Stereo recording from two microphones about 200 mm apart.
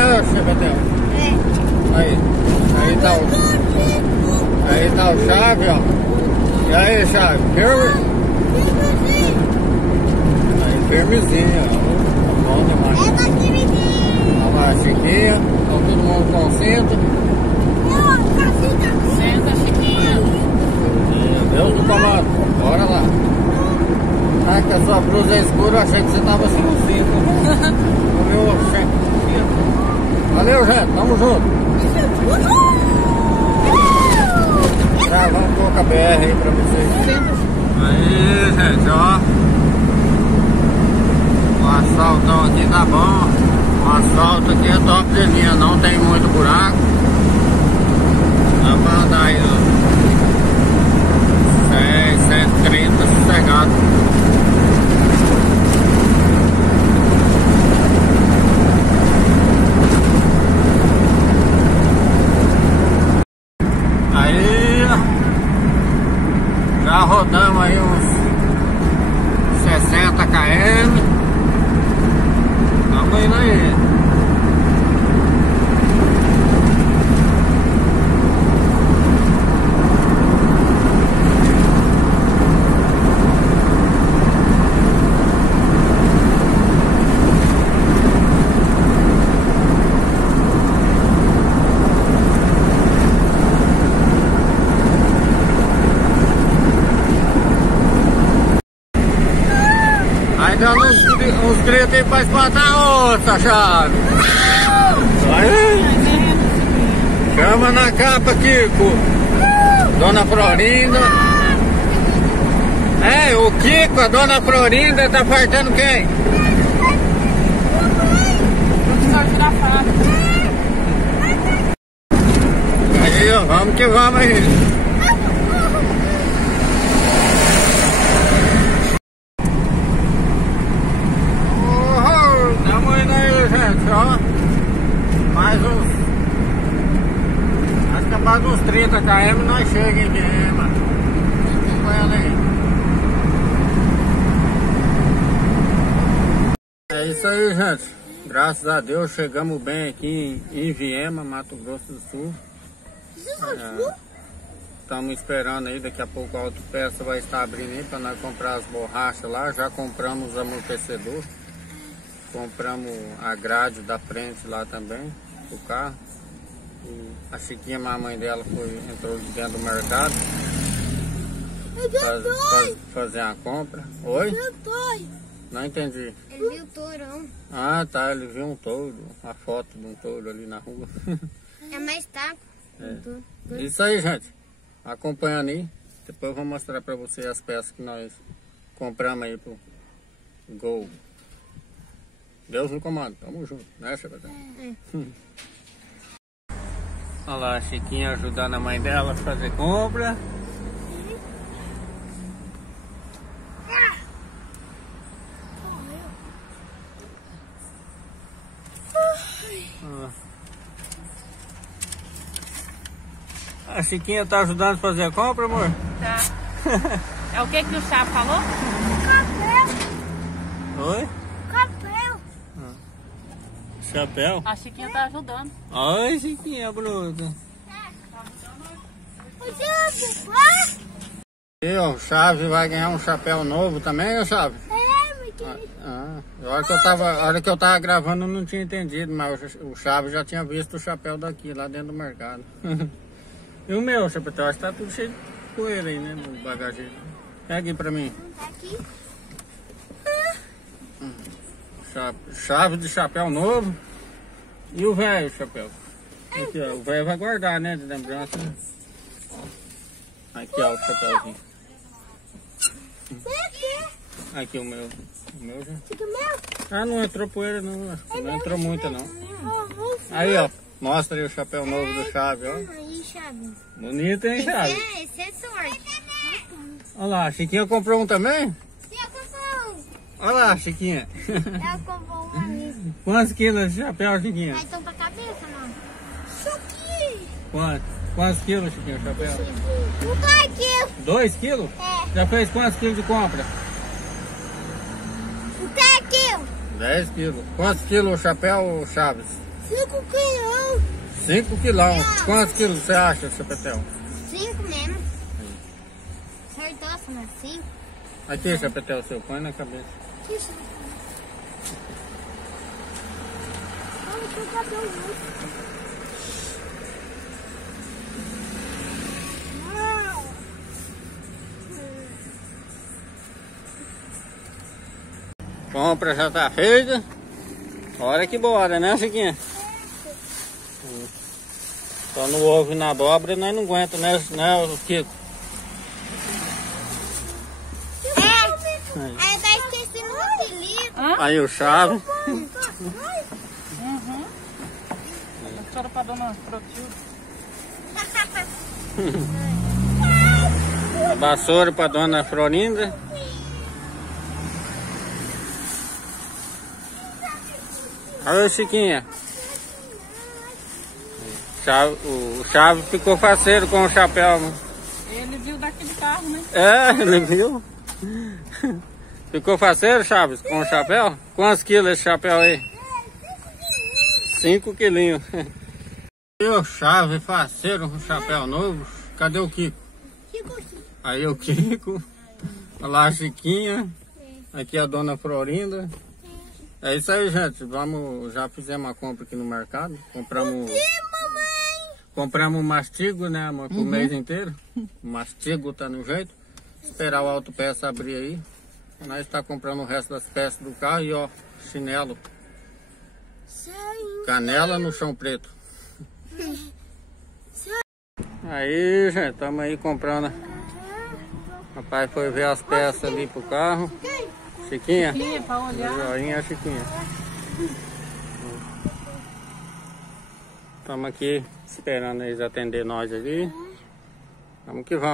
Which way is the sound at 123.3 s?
5° left (ahead or behind).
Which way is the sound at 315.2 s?
55° left (ahead or behind).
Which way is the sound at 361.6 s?
5° left (ahead or behind).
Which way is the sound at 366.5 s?
5° left (ahead or behind).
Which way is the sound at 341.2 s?
Centre (ahead or behind).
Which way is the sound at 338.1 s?
10° left (ahead or behind).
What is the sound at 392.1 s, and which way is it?
A man's voice, 15° left (ahead or behind).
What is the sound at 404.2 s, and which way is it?
Speech, 20° left (ahead or behind).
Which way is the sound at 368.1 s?
10° left (ahead or behind).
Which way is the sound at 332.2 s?
5° left (ahead or behind).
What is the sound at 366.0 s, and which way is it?
Speech, 25° left (ahead or behind).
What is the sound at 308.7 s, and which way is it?
Speech, 10° left (ahead or behind).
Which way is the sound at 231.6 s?
20° left (ahead or behind).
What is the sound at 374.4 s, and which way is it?
Speech, 5° left (ahead or behind).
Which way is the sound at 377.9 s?
20° left (ahead or behind).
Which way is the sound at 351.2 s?
Centre (ahead or behind).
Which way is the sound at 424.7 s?
5° left (ahead or behind).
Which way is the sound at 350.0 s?
30° right (ahead or behind).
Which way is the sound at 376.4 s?
15° left (ahead or behind).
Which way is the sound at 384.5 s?
25° left (ahead or behind).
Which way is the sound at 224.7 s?
25° left (ahead or behind).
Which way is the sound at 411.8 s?
Centre (ahead or behind).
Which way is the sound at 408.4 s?
Centre (ahead or behind).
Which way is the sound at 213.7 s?
10° right (ahead or behind).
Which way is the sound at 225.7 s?
30° right (ahead or behind).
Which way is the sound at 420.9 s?
5° left (ahead or behind).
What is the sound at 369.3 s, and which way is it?
Speech, centre (ahead or behind).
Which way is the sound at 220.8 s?
10° right (ahead or behind).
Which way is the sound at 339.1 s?
15° left (ahead or behind).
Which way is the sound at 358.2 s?
15° left (ahead or behind).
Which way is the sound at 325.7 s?
Centre (ahead or behind).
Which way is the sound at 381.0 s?
20° left (ahead or behind).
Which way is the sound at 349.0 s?
Centre (ahead or behind).